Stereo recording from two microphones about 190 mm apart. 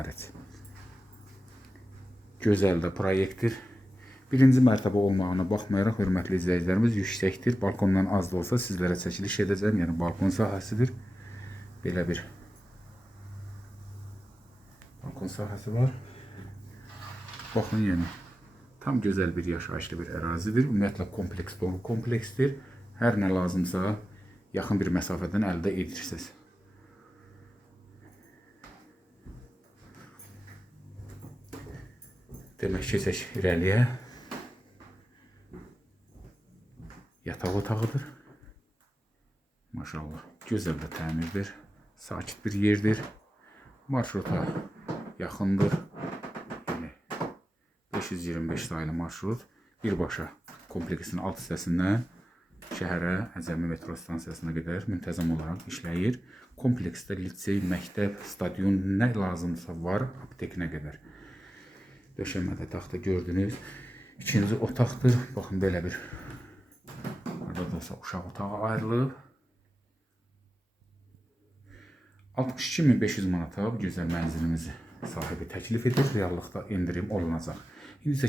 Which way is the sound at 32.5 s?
5° left (ahead or behind).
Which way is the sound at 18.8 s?
5° right (ahead or behind).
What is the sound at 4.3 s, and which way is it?
Speech, 10° left (ahead or behind).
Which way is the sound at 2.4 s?
10° left (ahead or behind).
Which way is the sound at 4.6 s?
25° left (ahead or behind).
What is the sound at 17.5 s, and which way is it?
Speech, 15° left (ahead or behind).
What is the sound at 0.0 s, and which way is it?
Speech, 10° left (ahead or behind).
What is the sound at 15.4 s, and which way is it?
Speech, 10° left (ahead or behind).